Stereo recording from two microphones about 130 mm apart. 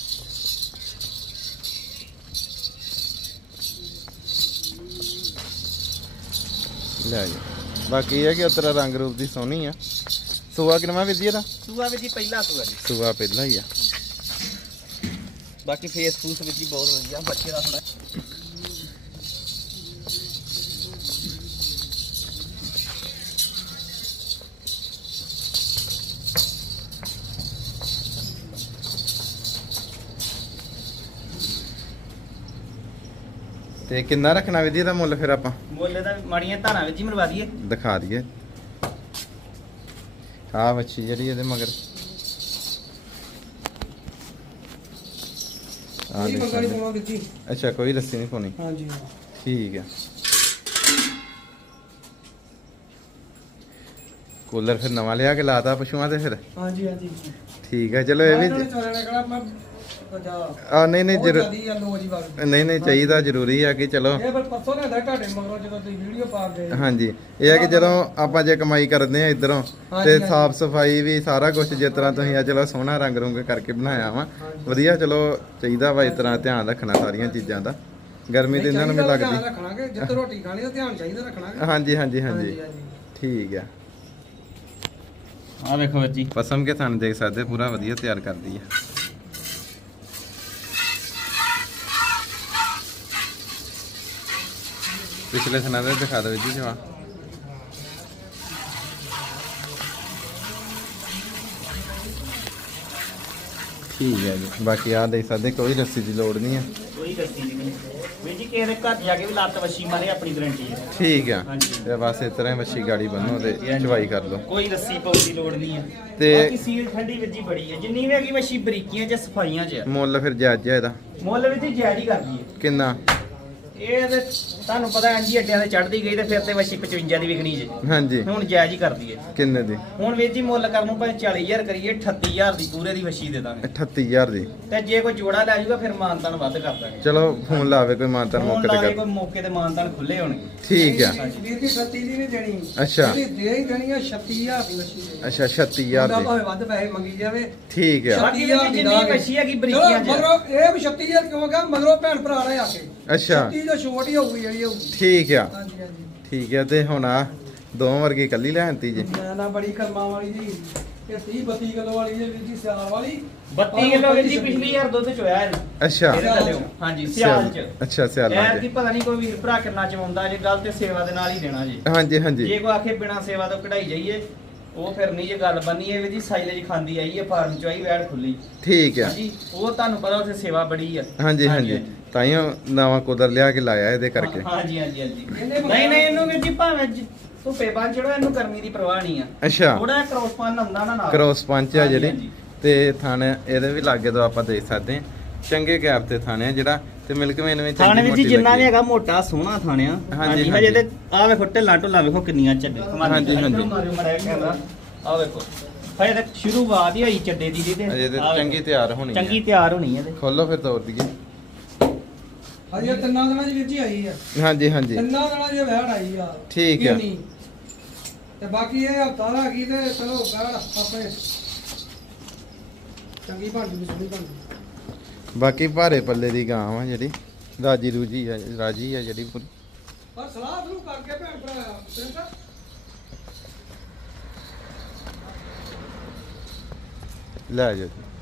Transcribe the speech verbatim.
ਲੈ ਜੀ ਬਾਕੀ ਇਹ ਕਿ ਉਤਰਾ ਰੰਗ ਰੂਪ ਦੀ ਸੋਹਣੀ ਆ। ਸੂਆ ਕਿੰਨਾ ਵੀਰ ਜੀ ਇਹਦਾ? ਸੂਆ ਵੀਰ ਜੀ ਪਹਿਲਾ ਸੂਆ ਜੀ। ਸੂਆ ਪਹਿਲਾ ਹੀ ਆ। ਬਾਕੀ ਫੇਸ ਫੂਸ ਵੀਰ ਜੀ ਬਹੁਤ ਵਧੀਆ ਬੱਚੇ ਦਾ ਥੋੜਾ ਤੇ ਕਿੰਨਾ ਰੱਖਣਾ ਵੀਰ ਜੀ ਇਹਦਾ ਮੁੱਲ? ਫਿਰ ਆਪਾਂ ਮੁੱਲ ਦਾ ਮਾੜੀਆਂ ਧਾਰਾਂ ਵਿੱਚ ਹੀ ਮਰਵਾ ਦਈਏ, ਦਿਖਾ ਦਈਏ। ਆਹ ਬੱਚੀ ਜਿਹੜੀ ਇਹਦੇ ਮਗਰ ਆ ਦੇਖੋ। ਅੱਛਾ ਕੋਈ ਰੱਸੀ ਨਹੀਂ ਪਾਉਣੀ? ਹਾਂਜੀ ਠੀਕ ਹੈ। ਕੂਲਰ ਫਿਰ ਨਵਾਂ ਲਿਆ ਕੇ ਲਾਤਾ ਪਸ਼ੂਆਂ ਤੇ ਫਿਰ? ਹਾਂਜੀ ਹਾਂਜੀ ਠੀਕ ਹੈ। ਚਲੋ ਇਹ ਵੀ ਆ ਨਹੀਂ ਨਹੀਂ ਜਰੂਰ ਨਹੀਂ ਨਹੀਂ ਚਾਹੀਦਾ ਜ਼ਰੂਰੀ ਆ ਕਿ ਚਲੋ ਇਹ ਬਸ ਪਰਸੋਂ ਨੇ ਤੁਹਾਡੇ ਮਗਰੋਂ ਜਦੋਂ ਤੁਸੀਂ ਵੀਡੀਓ ਪਾਉਂਦੇ। ਹਾਂਜੀ ਇਹ ਹੈ ਕਿ ਜਦੋਂ ਆਪਾਂ ਜੇ ਕਮਾਈ ਕਰਦੇ ਆ ਇਧਰੋਂ ਤੇ ਸਾਫ ਸਫਾਈ ਵੀ ਸਾਰਾ ਕੁਝ ਜਿਸ ਤਰ੍ਹਾਂ ਤੁਸੀਂ ਆ ਚਲੋ ਸੋਹਣਾ ਰੰਗ ਰੁੰਗ ਕਰਕੇ ਬਣਾਇਆ ਵਾ ਵਧੀਆ। ਚਲੋ ਚਾਹੀਦਾ ਵਾ ਇਸ ਤਰ੍ਹਾਂ ਧਿਆਨ ਰੱਖਣਾ ਸਾਰੀਆਂ ਚੀਜ਼ਾਂ ਦਾ। ਗਰਮੀ ਦੇ ਇਹਨਾਂ ਨੂੰ ਵੀ ਲੱਗਦੀ ਰੱਖਣਾਗੇ ਜਿੱਥੇ ਰੋਟੀ ਖਾਣੀ ਦਾ ਧਿਆਨ ਚਾਹੀਦਾ ਰੱਖਣਾ। ਹਾਂਜੀ ਹਾਂਜੀ ਹਾਂਜੀ ਠੀਕ ਆ। ਆ ਵੇਖੋ ਜੀ ਪਸਮ ਕੇ ਤੁਹਾਨੂੰ ਦੇਖ ਸਕਦੇ ਪੂਰਾ ਵਧੀਆ ਤਿਆਰ ਕਰਦੀ ਆ। पिछले सना दे दिखा दो जी जवा ठीक है जी। बाकी आ देख सकते कोई रस्सी की लोड़ नहीं है, कोई रस्सी नहीं वीर जी के घर जाके भी लात वशी मारे अपनी गारंटी है। ठीक है ते बस इस तरह वशी गाड़ी बनो ते चवाई कर लो, कोई रस्सी पाउण दी लोड़ नहीं है ते बाकी सील ठंडी वीर जी बड़ी है जिन्नी भी हैगी वशी बरीकियां च सफाइयां च। मुੱਲ फिर जायज है ਇਹਦਾ? ਮੁੱਲ वीर जी जायज ही कर दी है। कितना ਇਹ ਤੇ ਤੁਹਾਨੂੰ ਪਤਾ ਐਂਜੀ ਅੱਡਿਆਂ ਤੇ ਚੜਦੀ ਗਈ ਤੇ ਫਿਰ ਤੇ ਵਸ਼ੀ ਪਚਵੰਜਾ ਦੀ ਵਿਕਣੀ ਜੇ। ਹਾਂਜੀ ਹੁਣ ਜਾਇਜ਼ ਹੀ ਕਰਦੀ ਹੈ। ਕਿੰਨੇ ਦੀ? ਹੁਣ ਵੀਰ ਜੀ ਮੁੱਲ ਕਰਨ ਨੂੰ ਭਾਵੇਂ ਚਾਲੀ ਹਜ਼ਾਰ ਕਰੀਏ ਅਠੱਤੀ ਹਜ਼ਾਰ ਦੀ ਪੂਰੇ ਦੀ ਵਸ਼ੀ ਦੇ ਦਾਂਗੇ। ਅਠੱਤੀ ਹਜ਼ਾਰ ਦੀ ਤੇ ਜੇ ਕੋਈ ਜੋੜਾ ਲੈ ਜਾਊਗਾ ਫਿਰ ਮਾਨਤਾਨ ਵੱਧ ਕਰ ਦਾਂਗੇ। ਚਲੋ ਫੋਨ ਲਾਵੇ ਕੋਈ ਮਾਨਤਾਨ ਮੌਕੇ ਤੇ ਕਰ ਕੋਈ ਮੌਕੇ ਤੇ ਮਾਨਤਾਨ ਖੁੱਲੇ ਹੋਣਗੇ। ਠੀਕ ਆ ਵੀਰ ਜੀ ਅਠੱਤੀ ਦੀ ਨਹੀਂ ਦੇਣੀ। ਅੱਛਾ ਇਹ ਦੇ ਹੀ ਦੇਣੀ ਆ ਛੱਤੀ ਹਜ਼ਾਰ ਦੀ ਵਸ਼ੀ ਦੇ। ਅੱਛਾ ਛੱਤੀ ਹਜ਼ਾਰ ਦੀ ਭਾਵੇਂ ਵੱਧ ਪੈਸੇ ਮੰਗੀ ਜਾਵੇ। ਠੀਕ ਆ ਬਾਕੀ ਜਿੰਨੀ ਵਸ਼ੀ ਹੈਗੀ ਬਰੀਕੀਆਂ ਚ ਮਗਰੋਂ ਇਹ ਵੀ ਛੱਤੀ ਹਜ਼ਾਰ ਕਿਉਂ ਕਹਾਂ ਮਗਰੋਂ ਭੈਣ ਭਰਾ ਨੇ ਆ ਕੇ। ਅੱਛਾ ਛੱਤੀ ਦਾ ਛੋਟ ਹੀ ਹੋਊਗੀ। ਠੀਕ ਆ ਠੀਕ ਹੈ। ਤੇ ਹੁਣ ਆ ਦੋ ਵਰਗੀ ਕੱਲੀ ਲੈਣਤੀ ਜੀ ਨਾ ਬੜੀ ਕਰਮਾਂ ਵਾਲੀ ਜੀ ਇਹ ਤੀਹ ਬੱਤੀ ਕਿਲੋ ਵਾਲੀ ਜੀ ਵੀਰ ਜੀ ਸਿਆਲ ਵਾਲੀ ਬੱਤੀ ਕਿਲੋ ਵੀਰ ਜੀ ਪਿਛਲੀ ਵਾਰ ਦੁੱਧ ਚੋਇਆ ਹੈ। ਅੱਛਾ ਹਾਂਜੀ ਸਿਆਲ ਚ। ਅੱਛਾ ਸਿਆਲ ਚ ਕੀ ਪਤਾ ਨਹੀਂ ਕੋਈ ਵੀਰ ਭਰਾ ਕਿੰਨਾ ਚਵਾਉਂਦਾ ਜੇ ਗੱਲ ਤੇ ਸੇਵਾ ਦੇ ਨਾਲ ਹੀ ਦੇਣਾ ਜੀ। ਹਾਂਜੀ ਹਾਂਜੀ ਜੇ ਕੋਈ ਆਖੇ ਬਿਨਾ ਸੇਵਾ ਤੋਂ ਕਢਾਈ ਜਾਈਏ ਉਹ ਫਿਰ ਨਹੀਂ ਜੇ ਗੱਲ ਬੰਨੀ ਹੈ ਵੀਰ ਜੀ ਸਾਈਲੇਜ ਖਾਂਦੀ ਆਈ ਹੈ ਫਾਰਮ ਚ ਆਈ ਵੈੜ ਖੁੱਲੀ। ਠੀਕ ਹੈ ਜੀ ਉਹ ਤੁਹਾਨੂੰ ਪਤਾ ਉੱਥੇ ਸੇਵਾ ਬੜੀ ਆ। ਹਾਂਜੀ ਹਾਂਜੀ ਤਾਈਓ ਨਵਾਂ ਕੁਦਰ ਲਿਆ ਕੇ ਲਾਇਆ ਇਹਦੇ ਕਰਕੇ। ਹਾਂਜੀ ਹਾਂਜੀ ਹਾਂਜੀ ਨਹੀਂ ਨਹੀਂ ਇਹਨੂੰ ਵੀਰ ਜੀ ਭਾਵੇਂ ਧੁੱਪੇ ਬੰਨ ਛੜੋ ਇਹਨੂੰ ਗਰਮੀ ਦੀ ਪਰਵਾਹ ਨਹੀਂ ਆ। ਅੱਛਾ ਥੋੜਾ ਕ੍ਰੋਸ ਪੰਚ ਹੁੰਦਾ ਨਾ ਨਾਲ ਕ੍ਰੋਸ ਪੰਚ ਆ ਜਿਹੜੀ ਤੇ ਥਾਣੇ ਇਹਦੇ ਵੀ ਲਾਗੇ ਤੋਂ ਆਪਾਂ ਦੇਖ ਸਕਦੇ ਹਾਂ ਚੰਗੇ ਗੈਪ ਤੇ ਥਾਣੇ ਜਿਹੜਾ ਤੇ ਮਿਲਕ ਮੇਨ ਵਿੱਚ ਥਾਣੇ ਵਿੱਚ ਜਿੰਨਾ ਵੀ ਹੈਗਾ ਮੋਟਾ ਸੋਹਣਾ ਥਾਣਿਆ। ਹਾਂਜੀ ਹਜੇ ਤੇ ਆ ਵੇਖੋ ਢਿੱਲਾ ਢੁੱਲਾ ਵੇਖੋ ਕਿੰਨੀਆਂ ਚੱਡੇ। ਹਾਂਜੀ ਹਾਂਜੀ ਮਾਰਿਓ ਮੜਿਆ ਕੈਮਰਾ ਆ ਵੇਖੋ ਹਜੇ ਤੱਕ ਸ਼ੁਰੂਆਤ ਹੀ ਹੋਈ ਚੱਡੇ ਦੀ ਤੇ ਹਜੇ ਤੇ ਚੰਗੀ ਤਿਆਰ ਹੋਣੀ ਹੈ। ਚੰਗੀ ਤਿਆਰ ਹੋਣੀ ਹੈ ਤੇ ਖੋਲੋ ਫਿਰ ਤੋੜ ਦਈਏ। ਹਜੇ ਤਿੰਨਾਂ ਦਿਨਾਂ ਦੀ ਵੀਰ ਜੀ ਆਈ ਆ। ਹਾਂਜੀ ਹਾਂਜੀ ਤਿੰਨਾਂ ਦਿਨਾਂ ਦੀ ਵੈੜ ਆਈ ਆ। ਠੀਕ ਆ ਤੇ ਬਾਕੀ ਇਹ ਹਫਤਾ ਦਾ ਕੀ ਤੇ ਚਲੋ ਵੈੜ ਆਪਣੇ ਚੰਗੀ ਭਾਂਡੀ ਸੋਹਣੀ ਭਾਂਡੀ। ਬਾਕੀ ਭਾਰੇ ਪੱਲੇ ਦੀ ਗਾਂ ਆ ਜਿਹੜੀ ਰਾਜੀ ਰੂਜੀ ਆ ਰਾਜੀ ਆ ਜਿਹੜੀ ਪੂਰੀ ਪਰ ਸਲਾਹ ਸ਼ੁਰੂ ਕਰਕੇ ਭੈਣ ਭਰਾ ਸਿੰਦਰ ਲੈ ਜਾ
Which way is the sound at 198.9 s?
65° left (ahead or behind).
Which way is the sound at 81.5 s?
25° left (ahead or behind).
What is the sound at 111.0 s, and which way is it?
A man's voice, 20° left (ahead or behind).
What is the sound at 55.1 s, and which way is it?
A man's voice, 20° left (ahead or behind).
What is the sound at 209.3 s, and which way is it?
Speech, 35° right (ahead or behind).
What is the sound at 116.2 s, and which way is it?
A man's voice, 25° left (ahead or behind).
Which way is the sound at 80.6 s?
Centre (ahead or behind).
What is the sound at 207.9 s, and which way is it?
A man's voice, 20° left (ahead or behind).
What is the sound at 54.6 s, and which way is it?
Speech, 15° left (ahead or behind).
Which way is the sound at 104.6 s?
20° left (ahead or behind).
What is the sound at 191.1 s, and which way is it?
Speech, 30° left (ahead or behind).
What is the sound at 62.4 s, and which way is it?
A man's voice, 25° left (ahead or behind).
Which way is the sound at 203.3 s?
45° left (ahead or behind).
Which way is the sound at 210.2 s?
25° left (ahead or behind).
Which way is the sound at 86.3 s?
Centre (ahead or behind).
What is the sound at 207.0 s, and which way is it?
A man's voice, 50° right (ahead or behind).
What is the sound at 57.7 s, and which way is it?
A man's voice, 20° left (ahead or behind).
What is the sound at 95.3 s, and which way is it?
A man's voice, 30° left (ahead or behind).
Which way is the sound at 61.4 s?
10° left (ahead or behind).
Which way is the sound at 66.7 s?
20° left (ahead or behind).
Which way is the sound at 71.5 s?
25° left (ahead or behind).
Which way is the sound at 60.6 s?
25° left (ahead or behind).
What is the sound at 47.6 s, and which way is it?
A man's voice, 20° left (ahead or behind).